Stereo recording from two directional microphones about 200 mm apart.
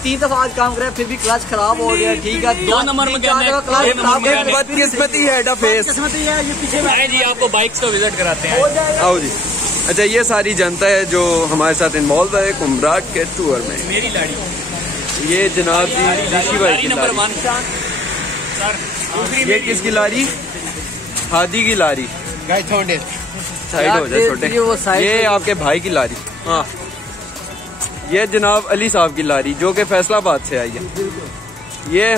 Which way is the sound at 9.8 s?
Centre (ahead or behind).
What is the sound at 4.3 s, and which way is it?
Speech, 15° left (ahead or behind).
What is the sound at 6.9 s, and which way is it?
Speech, 45° right (ahead or behind).